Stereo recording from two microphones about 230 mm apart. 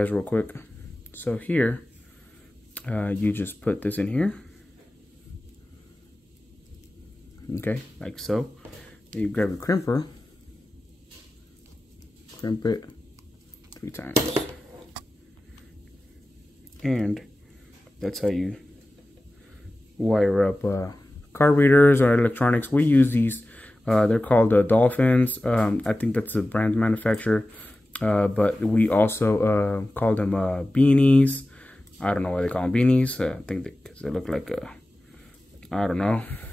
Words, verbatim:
Real quick. So here, uh, you just put this in here. Okay, like so. Then you grab your crimper, crimp it three times. And that's how you wire up uh, card readers or electronics. We use these. Uh, they're called uh, Dolphins. Um, I think that's a brand manufacturer. Uh, but we also uh, call them uh, beanies. I don't know why they call them beanies. Uh, I think because they, they look like a, I don't know.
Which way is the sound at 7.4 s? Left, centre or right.
Centre.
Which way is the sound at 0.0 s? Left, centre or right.
Centre.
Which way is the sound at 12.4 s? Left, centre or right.
Centre.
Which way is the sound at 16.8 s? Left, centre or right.
Centre.